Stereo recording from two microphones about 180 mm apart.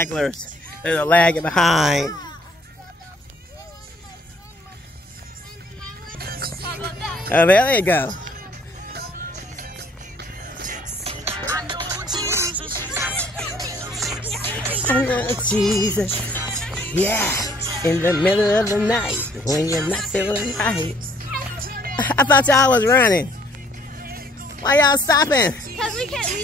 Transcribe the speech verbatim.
There's a lagging behind. Oh, there they go. I know Jesus. Yeah. In the middle of the night when you're not feeling right. I thought y'all was running. Why y'all stopping? Because we can't.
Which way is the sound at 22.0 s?
10° left (ahead or behind).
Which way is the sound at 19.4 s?
20° left (ahead or behind).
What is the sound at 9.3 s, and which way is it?
Music, 45° right (ahead or behind).